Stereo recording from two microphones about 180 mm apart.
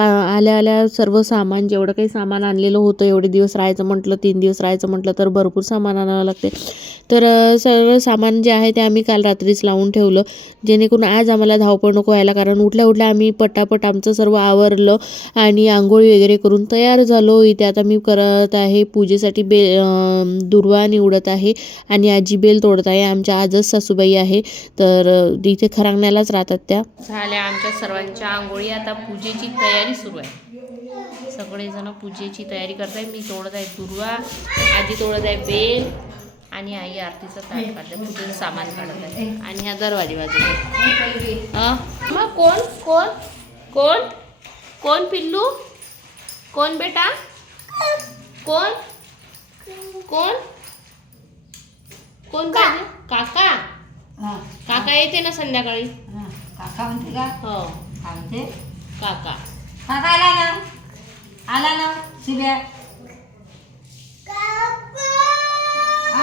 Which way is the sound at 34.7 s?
40° right (ahead or behind).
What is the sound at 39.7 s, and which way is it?
Speech, 20° left (ahead or behind).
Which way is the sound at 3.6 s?
20° right (ahead or behind).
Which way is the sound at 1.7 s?
30° right (ahead or behind).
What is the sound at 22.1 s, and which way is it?
Speech, 25° left (ahead or behind).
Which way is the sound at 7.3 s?
25° left (ahead or behind).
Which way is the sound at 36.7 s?
5° right (ahead or behind).